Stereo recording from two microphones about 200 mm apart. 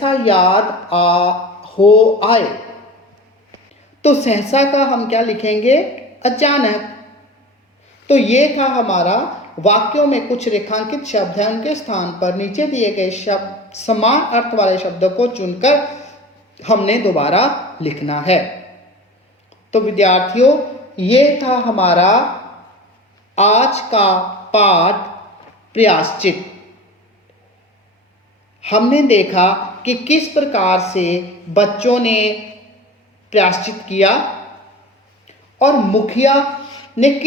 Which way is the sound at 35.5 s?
35° left (ahead or behind).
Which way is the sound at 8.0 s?
35° left (ahead or behind).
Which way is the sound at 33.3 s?
35° left (ahead or behind).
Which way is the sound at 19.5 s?
35° left (ahead or behind).